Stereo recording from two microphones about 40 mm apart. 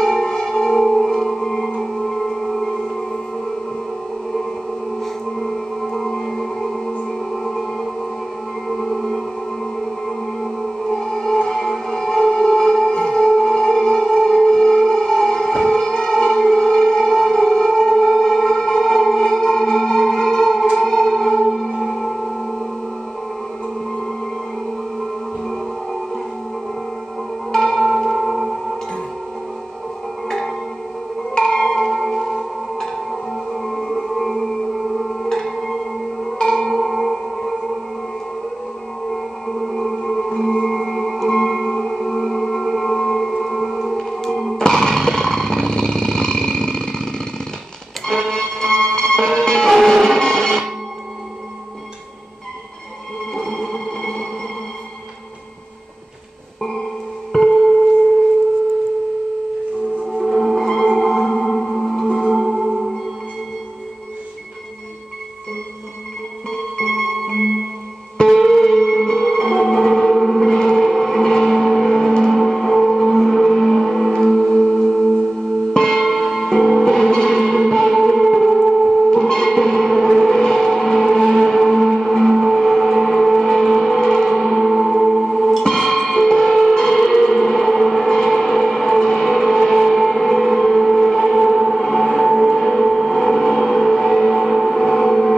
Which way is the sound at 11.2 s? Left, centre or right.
Centre.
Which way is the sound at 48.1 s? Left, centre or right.
Centre.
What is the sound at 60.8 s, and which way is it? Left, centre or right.
Music, centre.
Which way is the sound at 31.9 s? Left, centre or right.
Centre.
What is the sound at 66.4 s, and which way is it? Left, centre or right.
Music, centre.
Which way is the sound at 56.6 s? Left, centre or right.
Centre.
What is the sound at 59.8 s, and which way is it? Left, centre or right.
Music, centre.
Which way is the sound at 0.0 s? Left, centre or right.
Centre.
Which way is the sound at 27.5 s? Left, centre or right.
Centre.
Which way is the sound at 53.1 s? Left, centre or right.
Centre.